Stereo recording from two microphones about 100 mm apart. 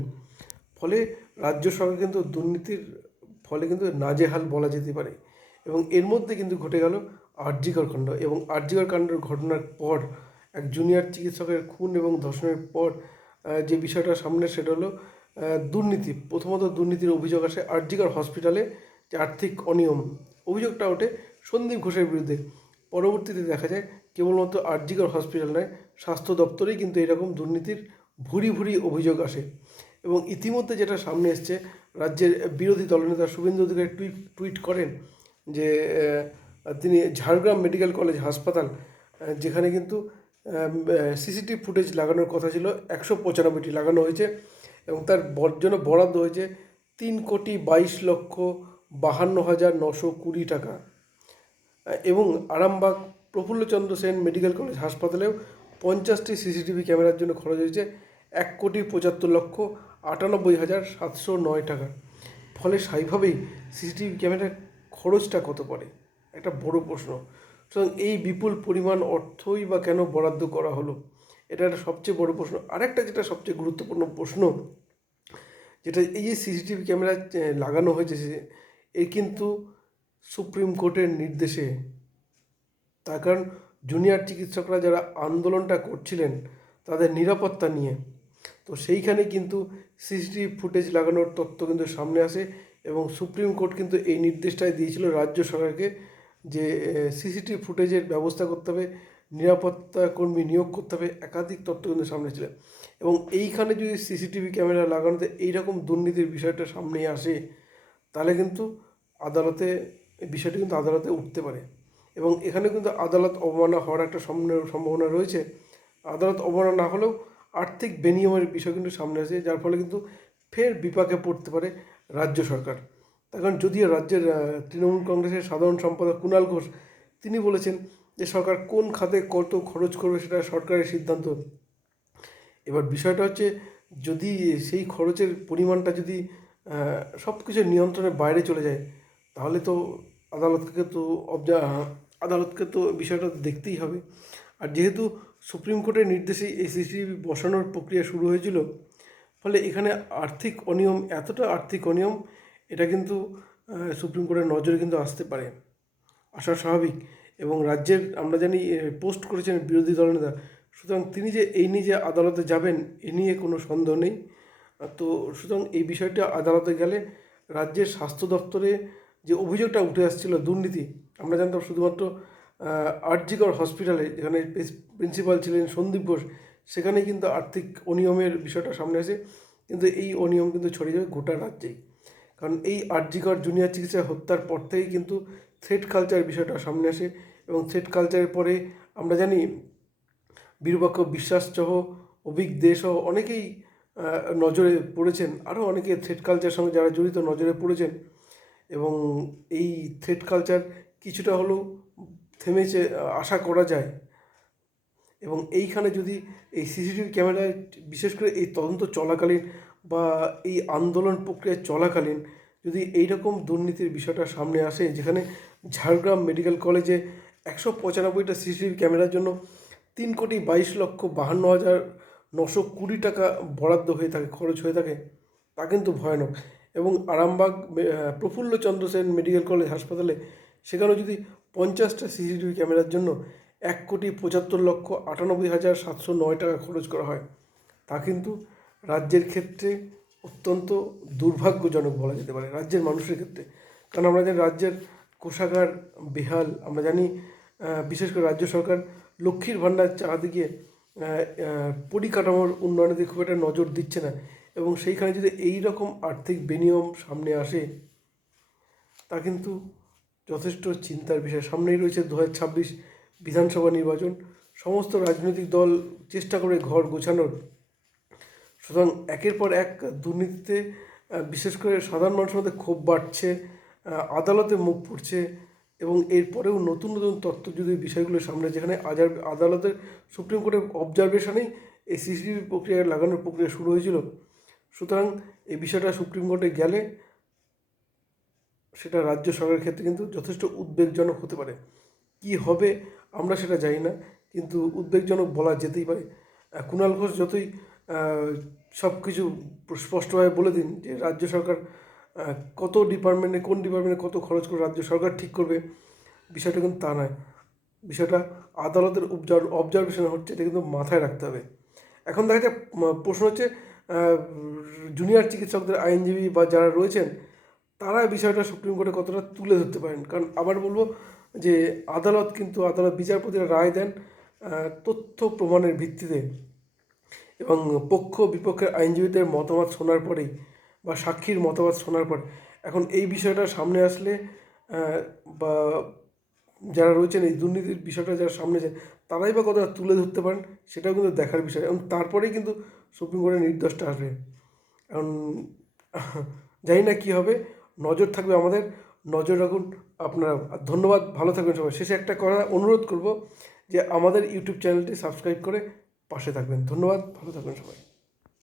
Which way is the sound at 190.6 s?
25° right (ahead or behind).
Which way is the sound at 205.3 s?
25° right (ahead or behind).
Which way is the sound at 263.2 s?
20° right (ahead or behind).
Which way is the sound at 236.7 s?
20° right (ahead or behind).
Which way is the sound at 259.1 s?
20° right (ahead or behind).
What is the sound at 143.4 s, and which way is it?
A man's voice, 20° right (ahead or behind).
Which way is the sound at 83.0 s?
20° right (ahead or behind).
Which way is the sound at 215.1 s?
20° right (ahead or behind).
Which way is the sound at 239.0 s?
25° right (ahead or behind).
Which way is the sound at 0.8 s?
25° right (ahead or behind).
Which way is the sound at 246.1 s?
20° right (ahead or behind).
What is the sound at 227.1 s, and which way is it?
A man's voice, 20° right (ahead or behind).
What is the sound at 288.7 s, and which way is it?
Speech, 25° right (ahead or behind).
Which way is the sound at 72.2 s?
20° right (ahead or behind).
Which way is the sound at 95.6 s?
20° right (ahead or behind).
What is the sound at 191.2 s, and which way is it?
Speech, 20° right (ahead or behind).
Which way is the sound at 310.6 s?
20° right (ahead or behind).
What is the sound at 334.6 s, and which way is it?
A man's voice, 25° right (ahead or behind).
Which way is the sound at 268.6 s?
20° right (ahead or behind).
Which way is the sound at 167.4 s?
20° right (ahead or behind).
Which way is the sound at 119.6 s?
20° right (ahead or behind).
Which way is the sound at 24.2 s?
15° right (ahead or behind).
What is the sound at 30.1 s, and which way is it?
Speech, 20° right (ahead or behind).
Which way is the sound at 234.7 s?
25° right (ahead or behind).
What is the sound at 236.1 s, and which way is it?
Speech, 35° left (ahead or behind).